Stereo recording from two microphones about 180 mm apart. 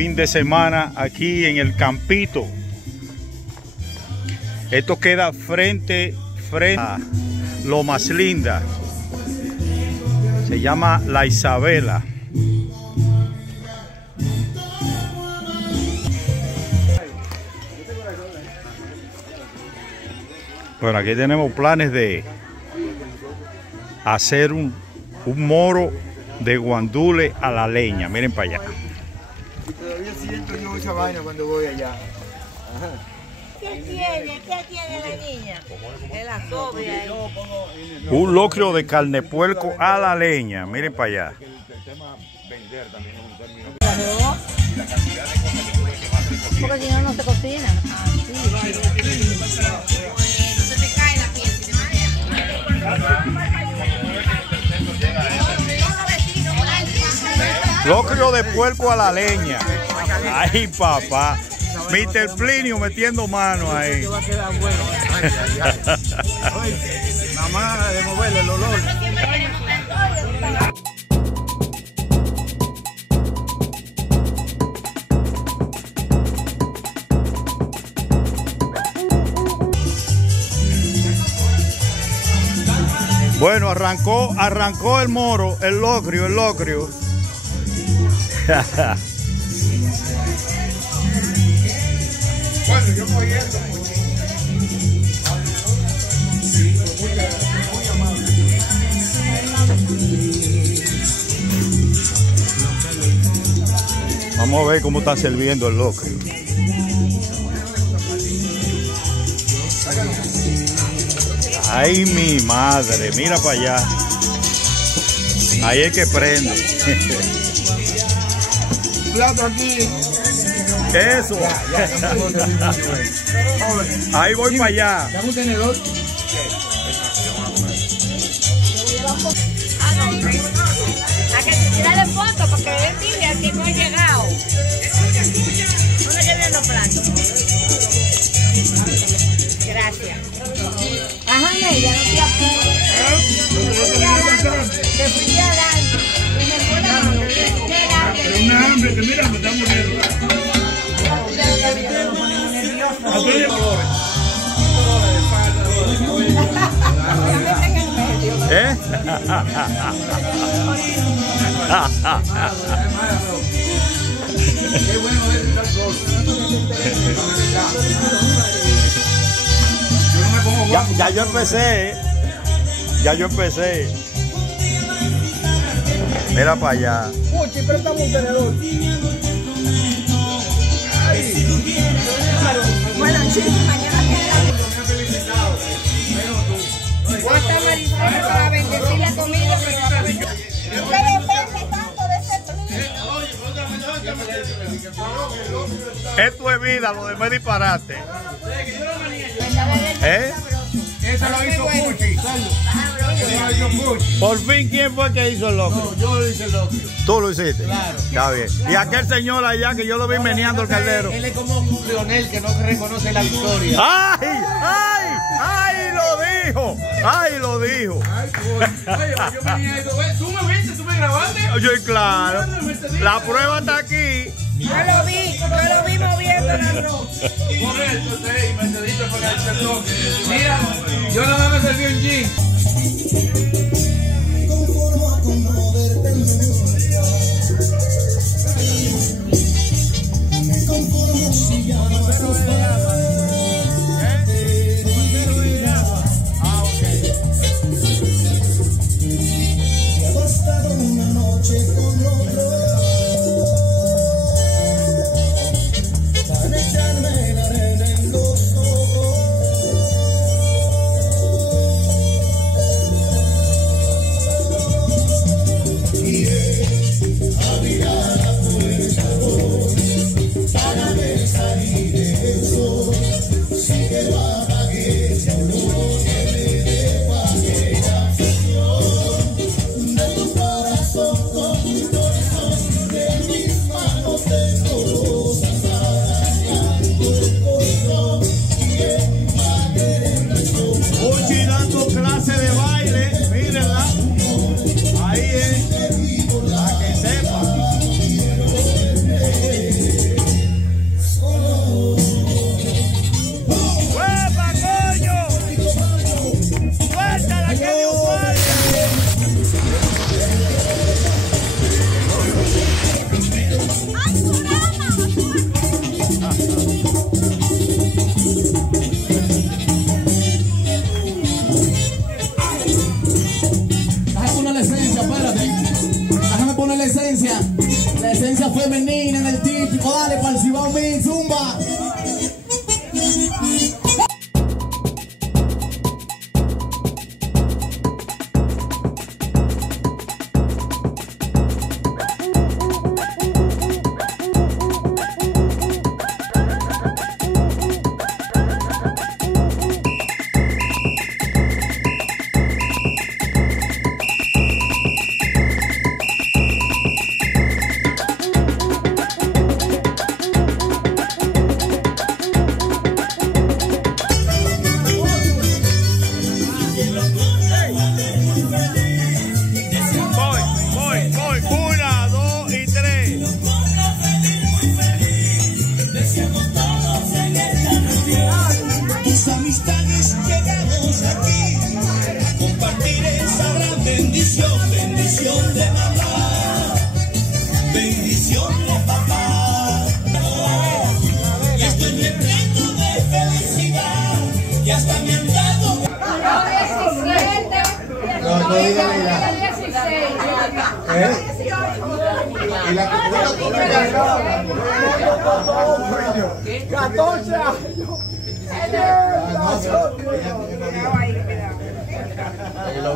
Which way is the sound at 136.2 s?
60° right (ahead or behind).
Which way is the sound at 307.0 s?
Centre (ahead or behind).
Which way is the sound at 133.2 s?
60° right (ahead or behind).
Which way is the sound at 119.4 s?
75° right (ahead or behind).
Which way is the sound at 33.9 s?
35° right (ahead or behind).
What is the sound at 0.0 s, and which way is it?
Speech, 10° right (ahead or behind).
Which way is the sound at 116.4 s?
80° right.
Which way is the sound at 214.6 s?
10° right (ahead or behind).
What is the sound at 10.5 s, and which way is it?
Speech, 20° right (ahead or behind).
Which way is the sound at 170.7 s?
20° right (ahead or behind).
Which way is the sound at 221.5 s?
Centre (ahead or behind).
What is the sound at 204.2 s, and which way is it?
Speech, 25° right (ahead or behind).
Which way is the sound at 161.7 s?
10° right (ahead or behind).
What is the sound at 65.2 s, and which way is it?
Speech, centre (ahead or behind).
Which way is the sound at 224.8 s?
75° right (ahead or behind).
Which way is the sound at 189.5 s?
35° right (ahead or behind).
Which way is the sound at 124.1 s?
15° right (ahead or behind).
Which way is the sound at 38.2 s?
5° right (ahead or behind).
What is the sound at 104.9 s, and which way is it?
Speech, 10° right (ahead or behind).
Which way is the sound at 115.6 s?
Centre (ahead or behind).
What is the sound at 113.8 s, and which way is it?
Music, 55° right (ahead or behind).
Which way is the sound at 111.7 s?
10° right (ahead or behind).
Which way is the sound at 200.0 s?
Centre (ahead or behind).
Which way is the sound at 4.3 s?
5° right (ahead or behind).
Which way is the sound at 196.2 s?
5° left (ahead or behind).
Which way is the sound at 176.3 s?
5° right (ahead or behind).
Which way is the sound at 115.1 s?
60° right (ahead or behind).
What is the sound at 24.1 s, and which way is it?
Speech, 5° right (ahead or behind).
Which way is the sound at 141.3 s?
55° right (ahead or behind).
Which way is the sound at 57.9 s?
5° left (ahead or behind).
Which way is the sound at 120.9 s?
15° right (ahead or behind).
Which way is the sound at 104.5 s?
25° right (ahead or behind).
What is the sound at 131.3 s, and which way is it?
Music, 25° right (ahead or behind).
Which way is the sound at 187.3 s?
60° right (ahead or behind).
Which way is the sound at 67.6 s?
15° right (ahead or behind).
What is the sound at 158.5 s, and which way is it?
Music, 20° right (ahead or behind).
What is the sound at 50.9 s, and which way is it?
Music, 60° right (ahead or behind).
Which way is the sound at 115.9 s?
15° right (ahead or behind).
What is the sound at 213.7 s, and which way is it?
Speech, 30° right (ahead or behind).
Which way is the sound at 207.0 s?
25° right (ahead or behind).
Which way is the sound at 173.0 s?
15° right (ahead or behind).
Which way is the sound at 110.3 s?
65° right (ahead or behind).